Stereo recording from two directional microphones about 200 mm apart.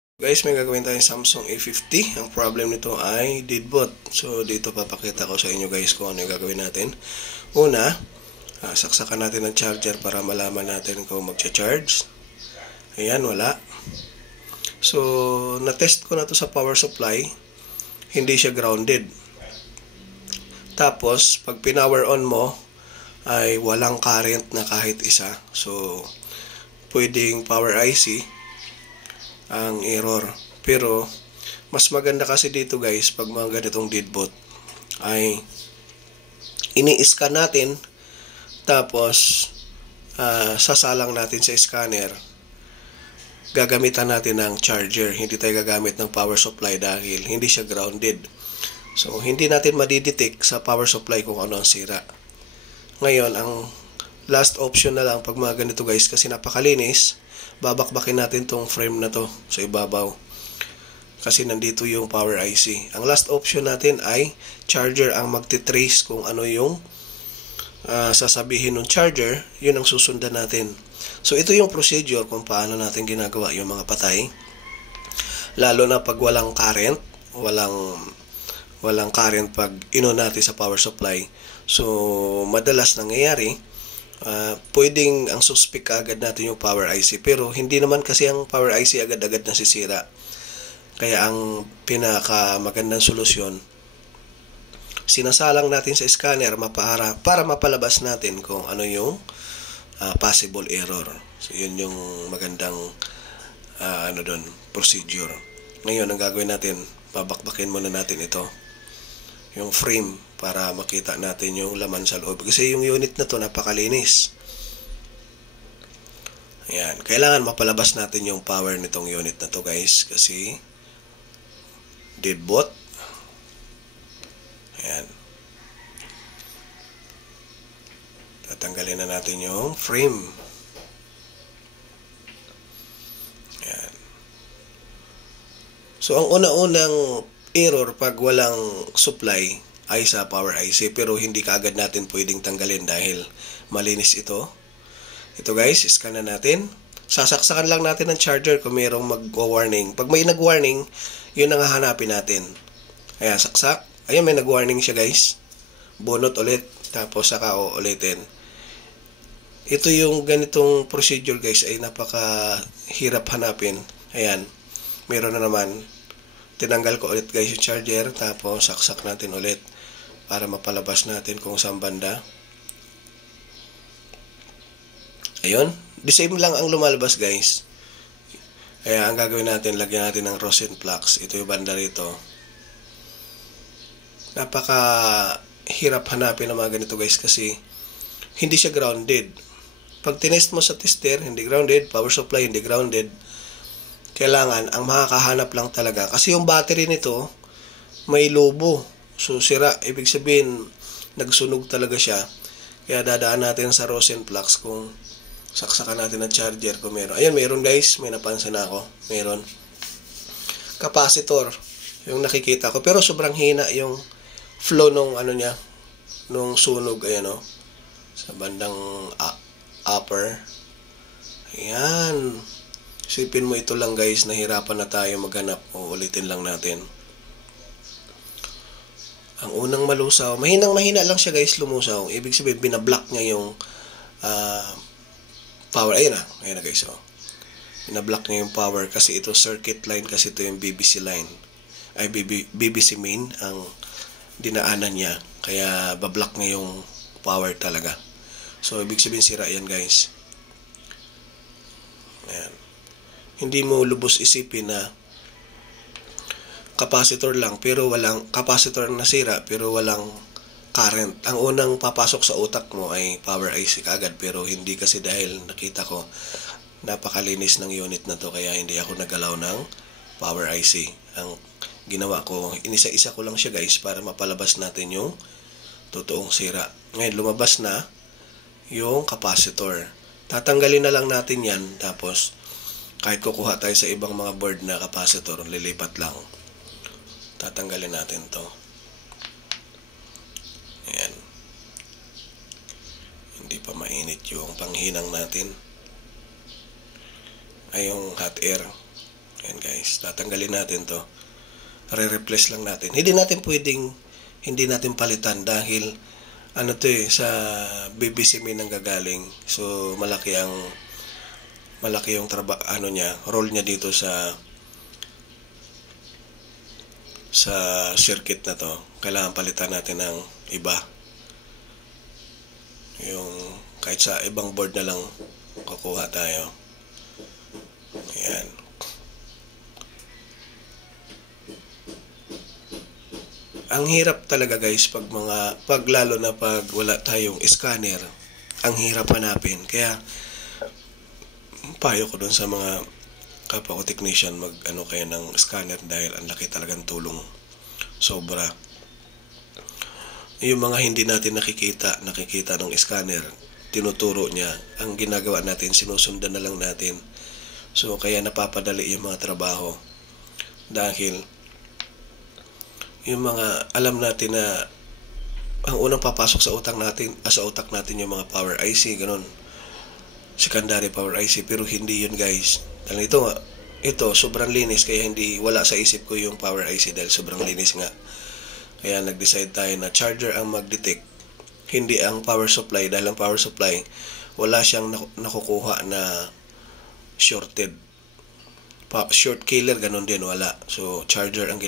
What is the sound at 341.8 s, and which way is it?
Speech, 35° left (ahead or behind).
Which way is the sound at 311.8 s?
35° left (ahead or behind).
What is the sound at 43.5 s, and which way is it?
Speech, 35° left (ahead or behind).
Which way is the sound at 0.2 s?
40° left (ahead or behind).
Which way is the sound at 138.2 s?
35° left (ahead or behind).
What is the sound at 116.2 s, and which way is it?
Speech, 35° left (ahead or behind).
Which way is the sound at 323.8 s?
35° left (ahead or behind).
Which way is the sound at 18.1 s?
35° left (ahead or behind).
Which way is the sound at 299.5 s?
30° left (ahead or behind).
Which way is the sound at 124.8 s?
35° left (ahead or behind).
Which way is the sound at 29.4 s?
35° left (ahead or behind).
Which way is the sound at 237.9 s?
30° left (ahead or behind).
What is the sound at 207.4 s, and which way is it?
Speech, 25° left (ahead or behind).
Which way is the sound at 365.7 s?
35° left (ahead or behind).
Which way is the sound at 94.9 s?
35° left (ahead or behind).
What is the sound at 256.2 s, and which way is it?
Speech, 30° left (ahead or behind).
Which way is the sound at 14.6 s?
35° left (ahead or behind).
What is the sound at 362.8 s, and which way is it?
Speech, 35° left (ahead or behind).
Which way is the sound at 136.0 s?
30° left (ahead or behind).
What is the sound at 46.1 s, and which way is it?
Speech, 35° left (ahead or behind).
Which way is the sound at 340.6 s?
35° left (ahead or behind).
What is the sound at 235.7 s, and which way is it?
Speech, 25° left (ahead or behind).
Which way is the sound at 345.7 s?
35° left (ahead or behind).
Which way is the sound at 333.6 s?
30° left (ahead or behind).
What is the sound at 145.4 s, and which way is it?
Speech, 35° left (ahead or behind).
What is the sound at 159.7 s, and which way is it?
Speech, 35° left (ahead or behind).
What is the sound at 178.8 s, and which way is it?
Speech, 35° left (ahead or behind).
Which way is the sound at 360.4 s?
30° left (ahead or behind).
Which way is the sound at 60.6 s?
30° left (ahead or behind).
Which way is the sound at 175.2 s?
30° left (ahead or behind).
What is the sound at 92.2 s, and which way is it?
Speech, 40° left (ahead or behind).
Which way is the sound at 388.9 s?
35° left (ahead or behind).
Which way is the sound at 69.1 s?
35° left (ahead or behind).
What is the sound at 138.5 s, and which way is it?
Speech, 25° left (ahead or behind).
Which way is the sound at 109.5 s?
35° left (ahead or behind).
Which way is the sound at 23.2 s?
35° left (ahead or behind).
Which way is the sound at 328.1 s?
30° left (ahead or behind).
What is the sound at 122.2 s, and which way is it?
Speech, 35° left (ahead or behind).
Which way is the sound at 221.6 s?
25° left (ahead or behind).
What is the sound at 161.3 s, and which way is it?
Speech, 35° left (ahead or behind).